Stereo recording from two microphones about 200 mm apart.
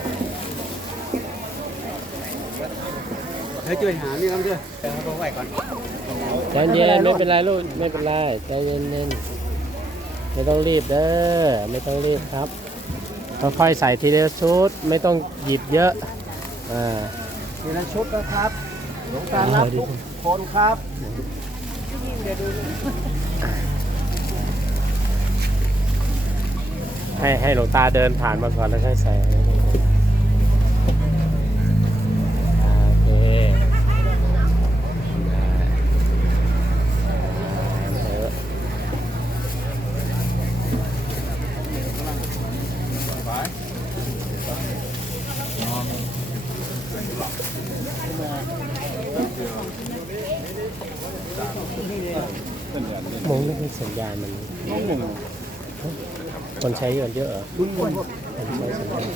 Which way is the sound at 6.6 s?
25° right (ahead or behind).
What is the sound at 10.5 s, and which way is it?
Speech, 20° right (ahead or behind).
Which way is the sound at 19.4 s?
30° right (ahead or behind).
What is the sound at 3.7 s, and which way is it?
Speech, centre (ahead or behind).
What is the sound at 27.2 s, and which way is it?
Speech, 15° right (ahead or behind).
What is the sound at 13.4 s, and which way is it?
Speech, 15° right (ahead or behind).